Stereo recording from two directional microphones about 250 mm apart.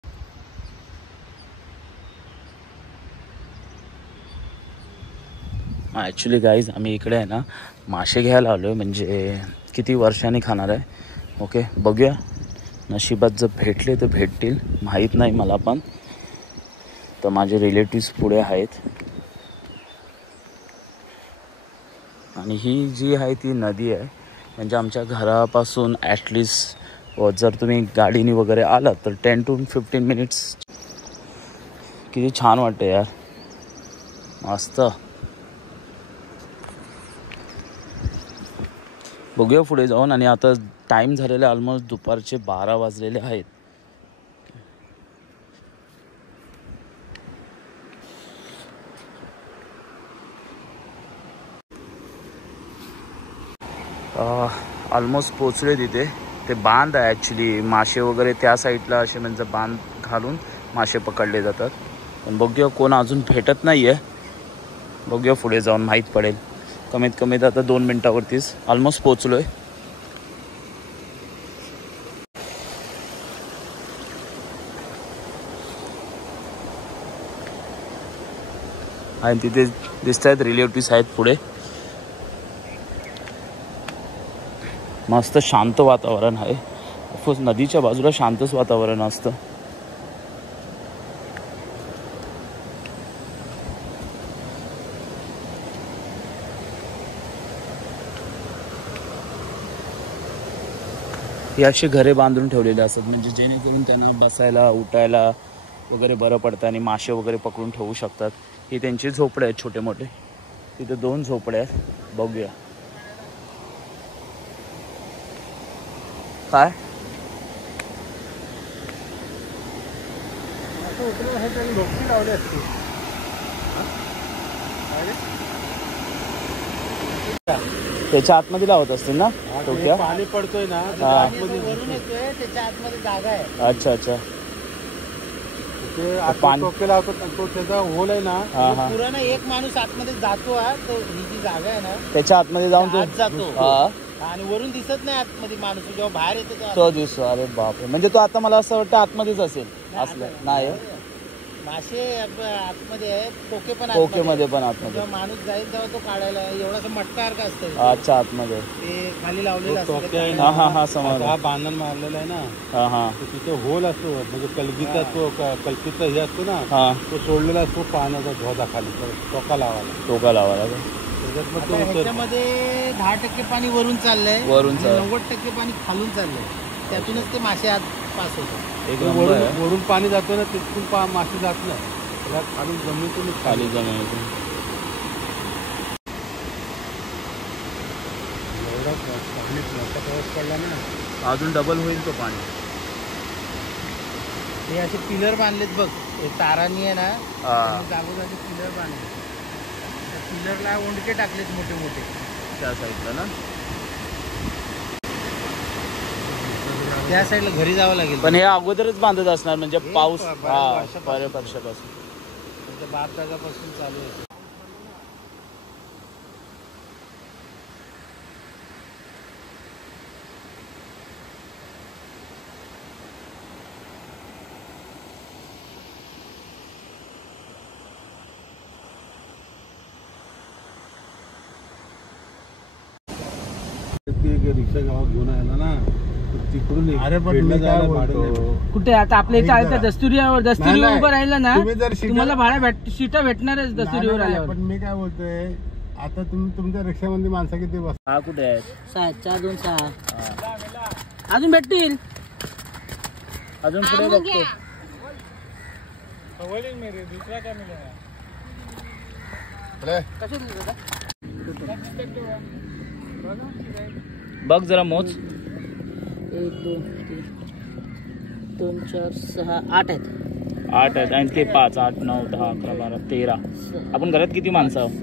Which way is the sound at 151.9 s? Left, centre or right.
Centre.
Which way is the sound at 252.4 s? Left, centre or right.
Centre.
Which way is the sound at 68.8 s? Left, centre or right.
Left.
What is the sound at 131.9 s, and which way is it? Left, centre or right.
Speech, centre.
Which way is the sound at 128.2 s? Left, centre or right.
Centre.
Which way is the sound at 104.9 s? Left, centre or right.
Centre.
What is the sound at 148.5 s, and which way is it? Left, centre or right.
Speech, centre.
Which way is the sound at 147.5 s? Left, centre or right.
Left.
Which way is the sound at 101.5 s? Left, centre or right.
Centre.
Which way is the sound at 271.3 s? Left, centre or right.
Centre.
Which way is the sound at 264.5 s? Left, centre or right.
Centre.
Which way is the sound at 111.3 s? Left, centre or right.
Centre.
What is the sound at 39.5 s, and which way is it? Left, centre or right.
Speech, left.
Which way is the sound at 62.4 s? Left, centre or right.
Left.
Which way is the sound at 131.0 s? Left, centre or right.
Centre.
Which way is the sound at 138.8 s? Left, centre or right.
Centre.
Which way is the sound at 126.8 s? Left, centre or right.
Centre.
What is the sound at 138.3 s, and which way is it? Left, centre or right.
Speech, centre.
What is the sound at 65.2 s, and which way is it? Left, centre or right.
Speech, centre.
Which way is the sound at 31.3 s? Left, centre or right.
Centre.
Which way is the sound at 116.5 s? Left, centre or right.
Centre.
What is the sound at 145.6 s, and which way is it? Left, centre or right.
Speech, left.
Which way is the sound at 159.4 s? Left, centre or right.
Centre.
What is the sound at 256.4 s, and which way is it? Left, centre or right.
Speech, centre.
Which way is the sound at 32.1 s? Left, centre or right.
Centre.